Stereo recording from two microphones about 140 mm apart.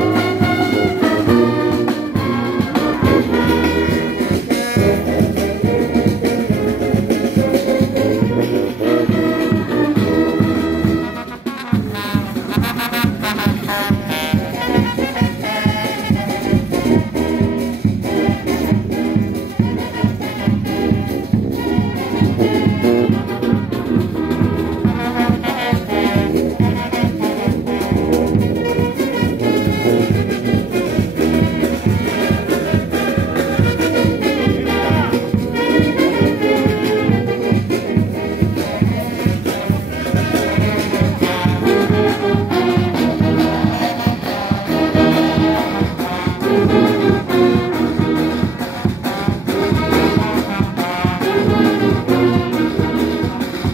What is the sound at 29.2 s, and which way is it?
Music, 90° right.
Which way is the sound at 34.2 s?
70° right (ahead or behind).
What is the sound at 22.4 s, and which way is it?
Music, 90° right.